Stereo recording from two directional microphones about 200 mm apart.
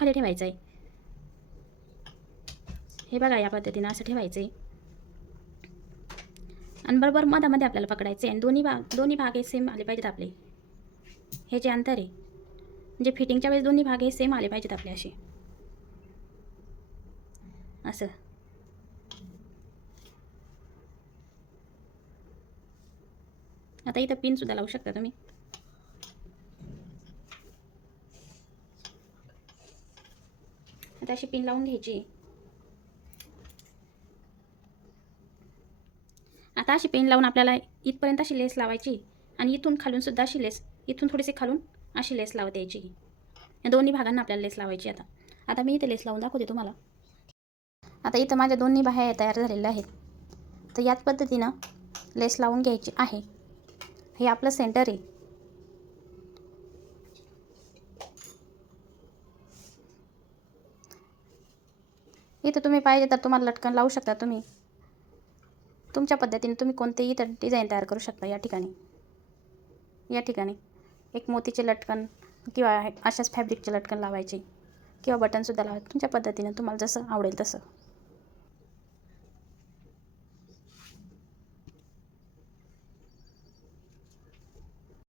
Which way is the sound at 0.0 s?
60° right (ahead or behind).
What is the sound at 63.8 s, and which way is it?
A woman's voice, 15° right (ahead or behind).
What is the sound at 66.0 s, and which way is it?
A woman's voice, 20° right (ahead or behind).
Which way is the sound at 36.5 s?
55° right (ahead or behind).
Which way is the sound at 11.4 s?
60° right (ahead or behind).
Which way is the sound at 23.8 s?
55° right (ahead or behind).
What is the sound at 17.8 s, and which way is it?
A woman's voice, 60° right (ahead or behind).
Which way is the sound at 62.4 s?
15° right (ahead or behind).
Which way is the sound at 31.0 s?
55° right (ahead or behind).